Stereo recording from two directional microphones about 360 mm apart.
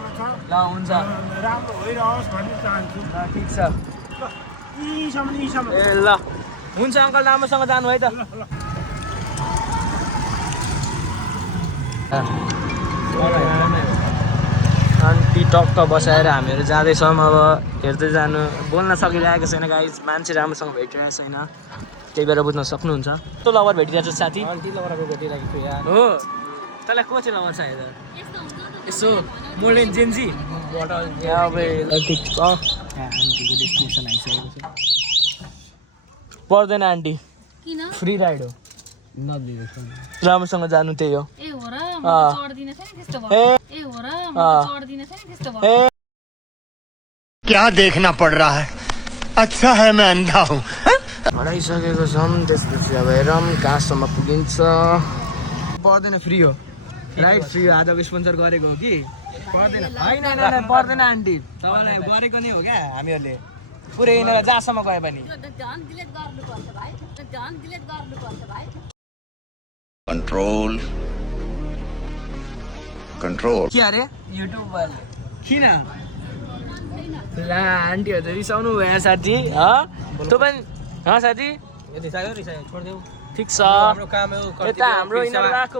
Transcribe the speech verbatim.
ल हुन्छ राम्रो भइरहोस् भन्ने चाहन्छु। ल ठिक छ ए ल हुन्छ अङ्कल राम्रोसँग जानु है त। अनि टक्क बसाएर हामीहरू जाँदैछौँ। अब हेर्दै जानु बोल्न सकिरहेको छैन गाइस, मान्छे राम्रोसँग भेटिरहेको छैन, त्यही भएर बुझ्न सक्नुहुन्छ। त्यो लभर भेटिरहेको छ साथी भेटिरहेको हो। तँलाई को चाहिँ लभर छ हेर यसो मोडर्न जेन्जी अब ठिक छ। आन्टीको डेस्टिनेसन आइसकेको छ। पर्दैन आन्टी फ्री राइड हो राम्रोसँग जानु त्यही हो। क्या देखना पड़ रहा है, अच्छा है मैं अंधा हूँ। हराइसकेको छौँ, त्यसपछि अब हेरौँ कहाँसम्म पुगिन्छ। पर्दैन फ्री हो राइट, फ्री हो। आजको स्पोन्सर गरेको हो कि पर्दैन? होइन होइन पर्दैन आन्टी, तपाईँलाई गरेको नै हो क्या हामीहरूले पुरै यिनीहरूलाई जहाँसम्म गयो पनि। कन्ट्रोल कन्ट्रोल के अरे युट्युबरले किन ला आन्टीहरू त रिसाउनु भयो साथी। तँ पनि साथी रिसायो रिसायो छोडिदेऊ ठिक छ। यता हाम्रो यिनीहरूको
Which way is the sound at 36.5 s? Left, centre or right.
Centre.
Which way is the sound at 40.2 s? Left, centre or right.
Centre.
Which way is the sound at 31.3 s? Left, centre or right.
Centre.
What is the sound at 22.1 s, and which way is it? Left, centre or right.
Speech, centre.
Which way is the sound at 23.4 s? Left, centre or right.
Centre.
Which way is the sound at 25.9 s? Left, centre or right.
Right.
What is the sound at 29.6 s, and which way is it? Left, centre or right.
Speech, right.